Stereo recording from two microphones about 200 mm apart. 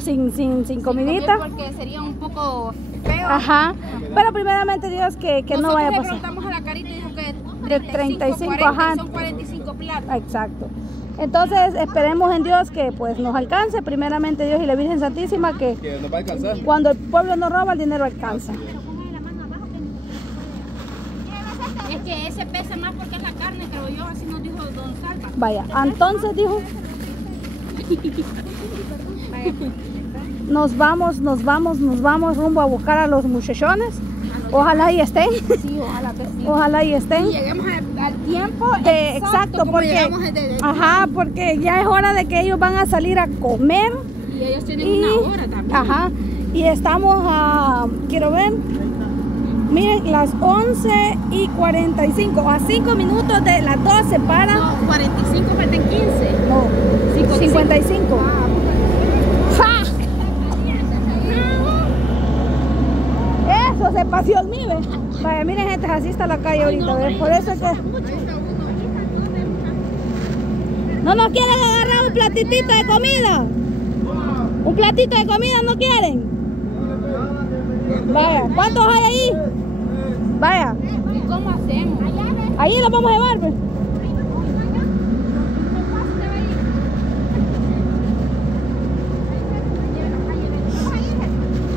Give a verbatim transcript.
Sin, sin, sin comidita. Sin porque sería un poco feo. Ajá. Pero primeramente Dios que, que no vaya a pasar. Nosotros le preguntamos a la Carita y dijo que de treinta y cinco, cuarenta, ajá. Son cuarenta y cinco platos. Exacto. Entonces esperemos en Dios que pues nos alcance, primeramente Dios y la Virgen Santísima, que, que nos va a alcanzar. Cuando el pueblo no roba, el dinero alcanza. Es que ese pesa más porque es la carne, creo yo, así nos dijo don Salva. Vaya, entonces dijo, nos vamos, nos vamos, nos vamos rumbo a buscar a los muchachones. Ojalá y estén. Sí, ojalá que sí. Ojalá y estén. Y lleguemos al, al tiempo de, exacto, exacto porque, desde, ajá, porque ya es hora de que ellos van a salir a comer. Y ellos tienen y, una hora también. Ajá. Y estamos a, quiero ver, miren, las once y cuarenta y cinco, a cinco minutos de las doce para... No, cuarenta y cinco, faltan quince. No, cincuenta y cinco. Ah. ¡Ja! Eso se pasó el mío. Vaya, miren gente, así está la calle ahorita. Ay, no, por eso es que... ¿No nos quieren agarrar un platitito de comida? ¿Un platito de comida no quieren? Vaya, ¿cuántos hay ahí? Vaya. ¿Y cómo hacemos? Ahí los vamos a llevar, pues.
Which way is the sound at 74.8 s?
35° left (ahead or behind).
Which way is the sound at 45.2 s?
80° right.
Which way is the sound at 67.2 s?
15° left (ahead or behind).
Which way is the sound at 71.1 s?
25° left (ahead or behind).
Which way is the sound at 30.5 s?
15° left (ahead or behind).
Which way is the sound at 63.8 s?
15° left (ahead or behind).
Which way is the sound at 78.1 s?
25° left (ahead or behind).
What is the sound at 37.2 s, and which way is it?
Speech, 70° right (ahead or behind).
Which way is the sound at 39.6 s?
10° left (ahead or behind).